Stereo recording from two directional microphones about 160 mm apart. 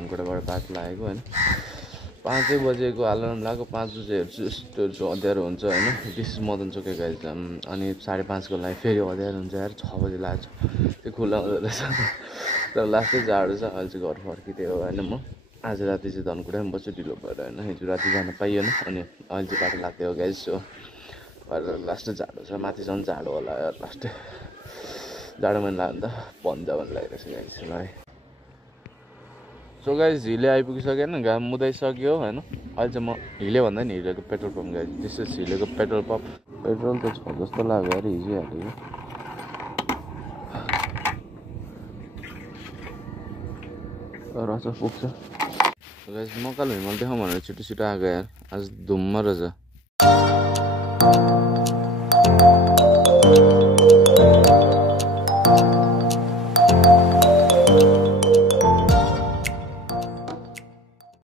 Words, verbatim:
घुँडाबाट पात लागेको हैन पाँचै बजेको अलार्म लाग्यो पाँच बजे हेर्छु यस्तो अँध्यारो हुन्छ हैन दिस इज मदन चोके गाइज अनि साढे पाँचको लागि फेरि अँध्यारो हुन्छ यार छ बजे लाग्छ त्यो खुला हुँदैछ तर लास्टै जाडो छ अहिले चाहिँ घर फर्किदियो हैन म आज राति चाहिँ धनकुटामा बस्छु ढिलो भएर हैन हिजो राति जान पाइएन अनि अहिले चाहिँ बाटो लाग्दै हो गाइज सो लास्टै जाडो छ माथि झन् जाडो होला यार लास्टै जाडो मन लाग्यो नि त पन्जा भन्ने लागिरहेछ गाइज मलाई सो गाइज हिले आइपुगिसकेन घाम मुदाइसक्यो हैन अहिले चाहिँ म हिले भन्दा नि हिलेको petrol pump guys this is हिलेको petrol pump petrol त छ जस्तो लाग्यो यार हिजो हालेको रहेछ पुग्छ गाइज मकाल हिमाल देखाउँ भनेर छिटो छिटो आएको यार आज धुम्म रहेछ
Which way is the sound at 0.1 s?
5° right (ahead or behind).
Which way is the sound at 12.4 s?
5° left (ahead or behind).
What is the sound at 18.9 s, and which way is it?
Speech, centre (ahead or behind).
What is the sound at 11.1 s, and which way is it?
Speech, centre (ahead or behind).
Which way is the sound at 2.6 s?
Centre (ahead or behind).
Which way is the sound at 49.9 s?
Centre (ahead or behind).